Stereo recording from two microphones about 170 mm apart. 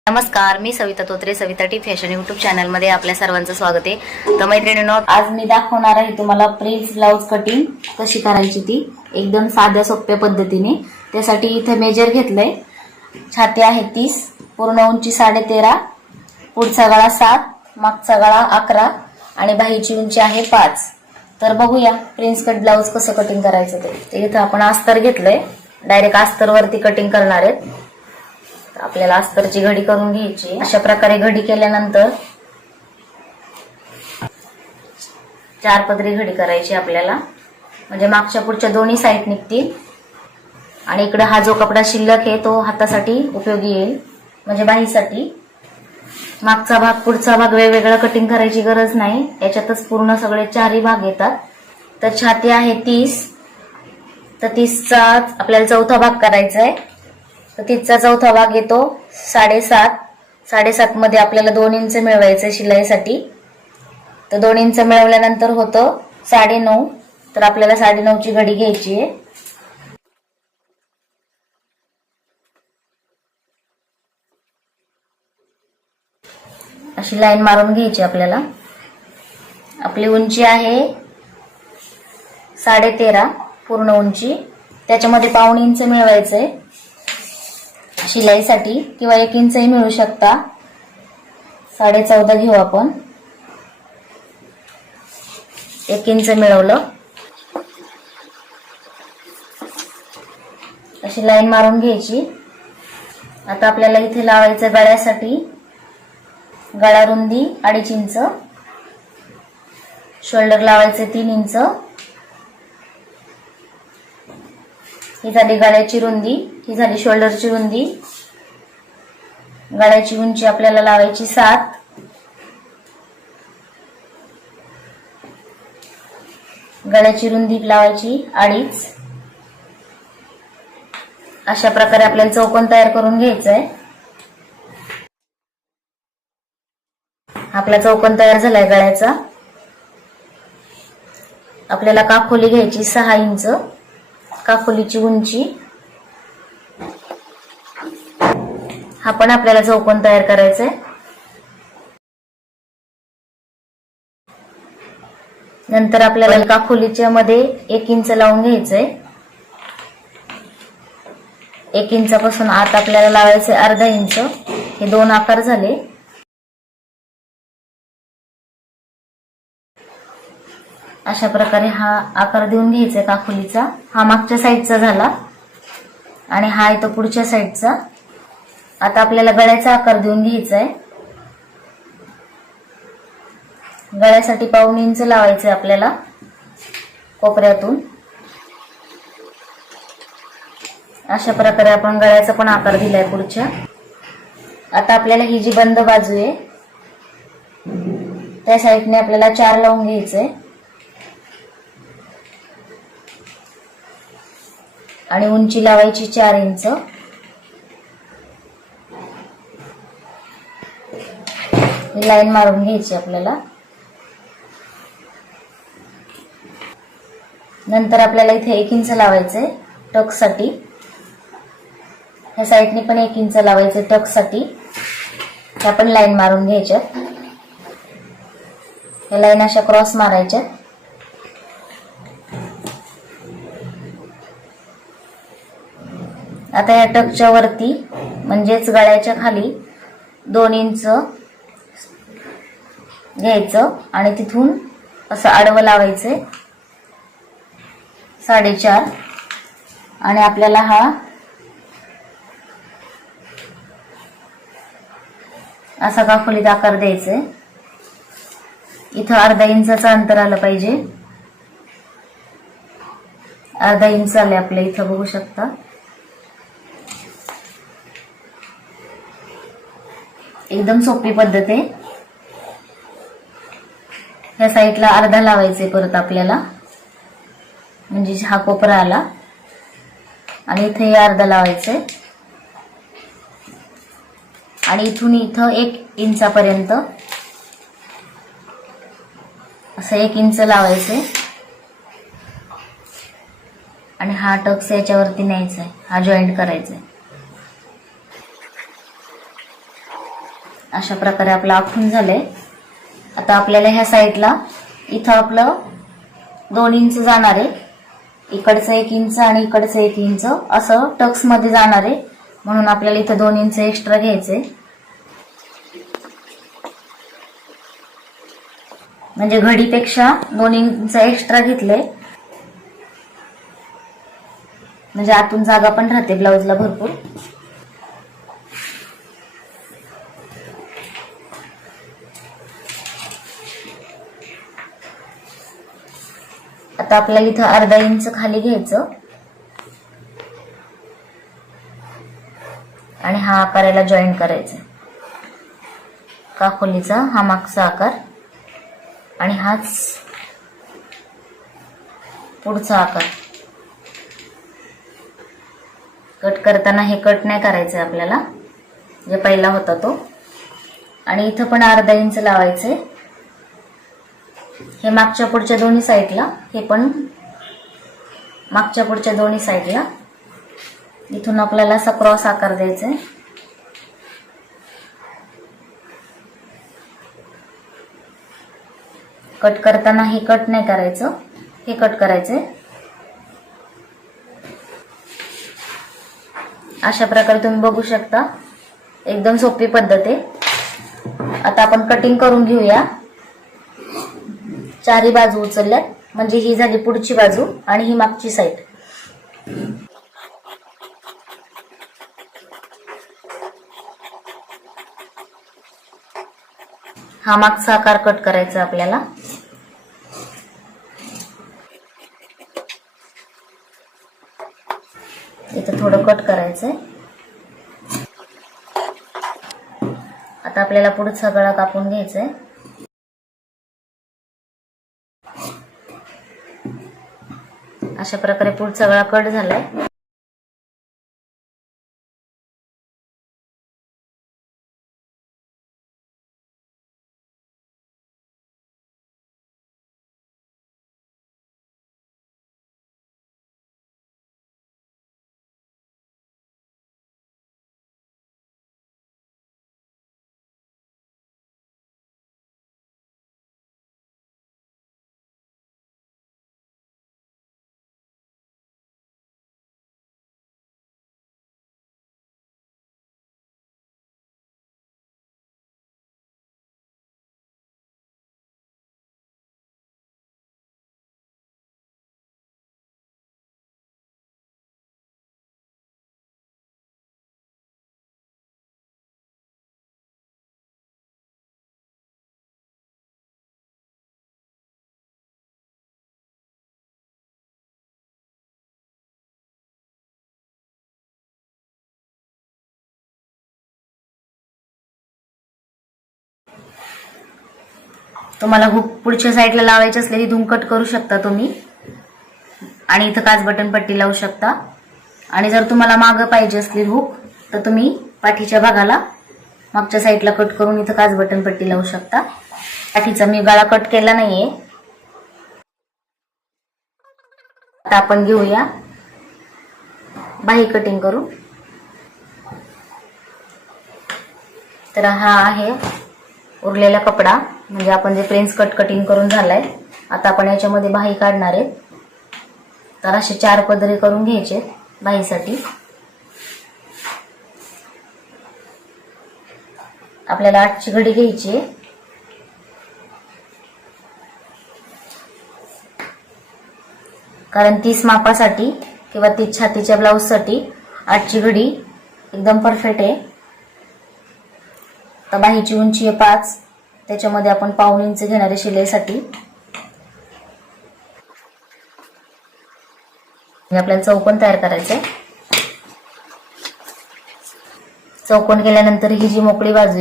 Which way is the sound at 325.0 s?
15° left (ahead or behind).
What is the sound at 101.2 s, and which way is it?
A woman's voice, 15° left (ahead or behind).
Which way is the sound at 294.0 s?
Centre (ahead or behind).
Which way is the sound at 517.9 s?
10° left (ahead or behind).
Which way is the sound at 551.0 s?
5° left (ahead or behind).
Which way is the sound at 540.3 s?
5° left (ahead or behind).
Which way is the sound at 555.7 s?
15° left (ahead or behind).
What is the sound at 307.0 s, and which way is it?
A woman's voice, 25° left (ahead or behind).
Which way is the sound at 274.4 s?
10° left (ahead or behind).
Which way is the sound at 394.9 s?
20° left (ahead or behind).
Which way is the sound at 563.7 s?
Centre (ahead or behind).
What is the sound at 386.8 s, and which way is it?
A woman's voice, 10° left (ahead or behind).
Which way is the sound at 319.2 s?
10° left (ahead or behind).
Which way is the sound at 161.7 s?
5° left (ahead or behind).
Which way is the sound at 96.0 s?
Centre (ahead or behind).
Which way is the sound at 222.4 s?
25° left (ahead or behind).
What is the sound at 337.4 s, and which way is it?
A woman's voice, 15° left (ahead or behind).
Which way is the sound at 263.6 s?
10° left (ahead or behind).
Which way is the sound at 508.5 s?
10° left (ahead or behind).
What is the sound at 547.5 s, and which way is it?
A woman's voice, 5° left (ahead or behind).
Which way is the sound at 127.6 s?
5° left (ahead or behind).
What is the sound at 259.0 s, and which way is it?
A woman's voice, 5° left (ahead or behind).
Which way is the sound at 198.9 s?
30° left (ahead or behind).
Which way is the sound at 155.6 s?
Centre (ahead or behind).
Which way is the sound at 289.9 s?
5° left (ahead or behind).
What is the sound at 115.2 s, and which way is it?
A woman's voice, 5° right (ahead or behind).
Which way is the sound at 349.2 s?
10° left (ahead or behind).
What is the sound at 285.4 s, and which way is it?
A woman's voice, 20° left (ahead or behind).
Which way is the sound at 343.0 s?
15° left (ahead or behind).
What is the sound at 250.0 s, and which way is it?
A woman's voice, 20° left (ahead or behind).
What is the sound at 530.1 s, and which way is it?
Speech, 15° left (ahead or behind).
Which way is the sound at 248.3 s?
10° left (ahead or behind).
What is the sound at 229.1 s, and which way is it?
A woman's voice, 25° left (ahead or behind).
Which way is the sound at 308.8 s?
20° left (ahead or behind).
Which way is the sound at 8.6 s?
15° left (ahead or behind).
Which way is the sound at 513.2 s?
Centre (ahead or behind).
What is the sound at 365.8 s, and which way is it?
A woman's voice, 20° left (ahead or behind).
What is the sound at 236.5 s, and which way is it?
Speech, centre (ahead or behind).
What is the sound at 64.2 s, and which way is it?
A woman's voice, centre (ahead or behind).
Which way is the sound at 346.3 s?
10° left (ahead or behind).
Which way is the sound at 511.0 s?
10° left (ahead or behind).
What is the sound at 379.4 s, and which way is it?
A woman's voice, centre (ahead or behind).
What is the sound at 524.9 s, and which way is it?
Speech, 10° left (ahead or behind).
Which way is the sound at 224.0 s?
25° left (ahead or behind).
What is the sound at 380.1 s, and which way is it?
A woman's voice, centre (ahead or behind).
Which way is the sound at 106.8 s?
Centre (ahead or behind).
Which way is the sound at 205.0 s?
25° left (ahead or behind).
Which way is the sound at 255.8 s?
10° left (ahead or behind).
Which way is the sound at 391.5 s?
10° left (ahead or behind).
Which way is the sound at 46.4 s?
5° right (ahead or behind).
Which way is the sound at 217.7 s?
20° left (ahead or behind).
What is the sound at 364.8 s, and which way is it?
A woman's voice, 5° left (ahead or behind).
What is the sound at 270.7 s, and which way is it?
Speech, 5° left (ahead or behind).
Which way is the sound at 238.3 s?
Centre (ahead or behind).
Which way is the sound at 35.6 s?
5° left (ahead or behind).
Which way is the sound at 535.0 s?
10° left (ahead or behind).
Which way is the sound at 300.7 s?
5° left (ahead or behind).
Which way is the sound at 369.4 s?
20° left (ahead or behind).